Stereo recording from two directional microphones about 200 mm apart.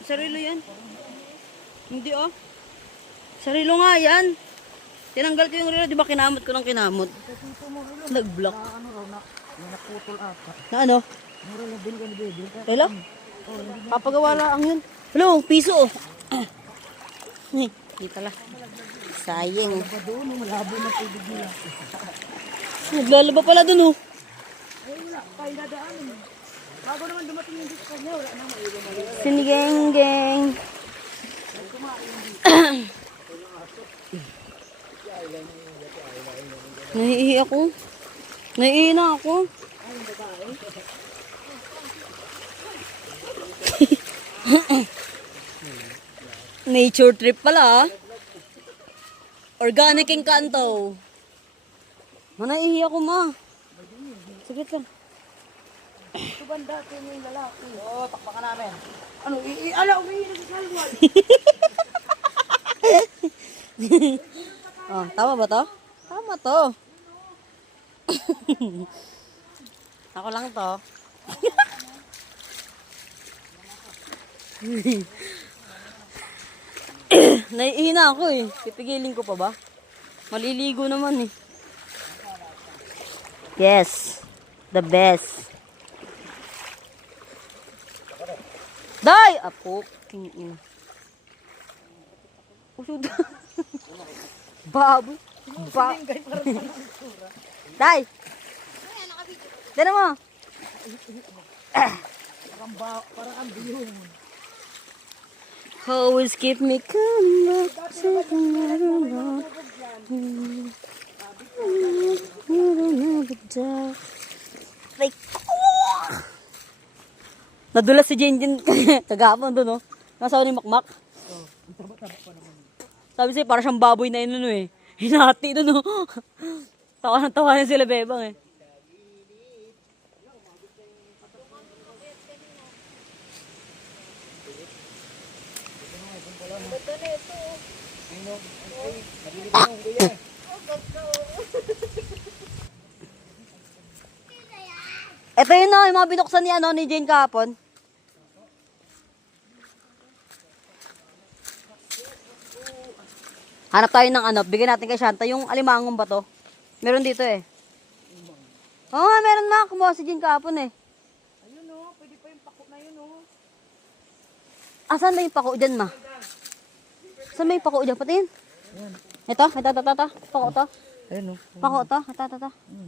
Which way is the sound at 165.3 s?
5° left (ahead or behind).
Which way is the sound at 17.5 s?
15° right (ahead or behind).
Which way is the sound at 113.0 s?
15° right (ahead or behind).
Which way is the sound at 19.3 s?
20° right (ahead or behind).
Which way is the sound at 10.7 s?
35° left (ahead or behind).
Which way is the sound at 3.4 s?
35° left (ahead or behind).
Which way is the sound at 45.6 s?
55° left (ahead or behind).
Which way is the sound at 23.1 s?
35° right (ahead or behind).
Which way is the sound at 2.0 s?
45° left (ahead or behind).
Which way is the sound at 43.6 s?
35° right (ahead or behind).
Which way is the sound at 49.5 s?
45° right (ahead or behind).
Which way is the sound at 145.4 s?
5° left (ahead or behind).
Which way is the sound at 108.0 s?
15° right (ahead or behind).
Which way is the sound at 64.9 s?
25° right (ahead or behind).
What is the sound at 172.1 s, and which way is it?
Speech, 10° right (ahead or behind).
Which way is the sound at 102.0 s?
55° left (ahead or behind).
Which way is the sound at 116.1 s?
15° right (ahead or behind).